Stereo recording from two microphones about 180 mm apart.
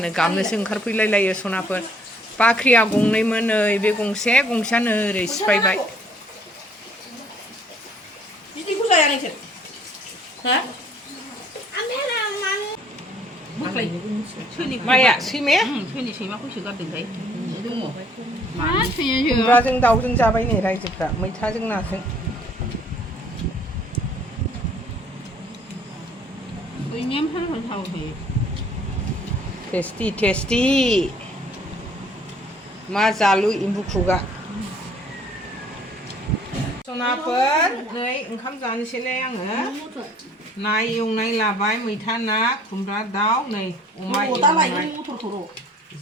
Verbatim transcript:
गामनो ओंखारफैलाय लायो सनाफोर बाख्रिया गंनैमोन नै बे गंसे गंसेयानो ओरै सिफायबाय बिदिखौ जाया नोंसोर हा माया सैमाया सोरनि सैमाखौसो गारदोंथाय दङ मा सैमासो खुमब्राजों दाउजों जाबाय नै रायजोफ्रा मैथाजों नाजों सैमाया फानहर थावै टेस्टी टेस्टी मा जालु इम्बु खुगा सनाफोर नै ओंखाम जानोसैलाय आङो ना एवनाय लाबाय मैथा ना खुमब्रा दाउ नै अमा एवनाय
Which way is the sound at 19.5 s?
10° left (ahead or behind).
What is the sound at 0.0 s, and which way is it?
Speech, 5° left (ahead or behind).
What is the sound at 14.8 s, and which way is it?
A woman's voice, centre (ahead or behind).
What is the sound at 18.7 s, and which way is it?
A woman's voice, 25° left (ahead or behind).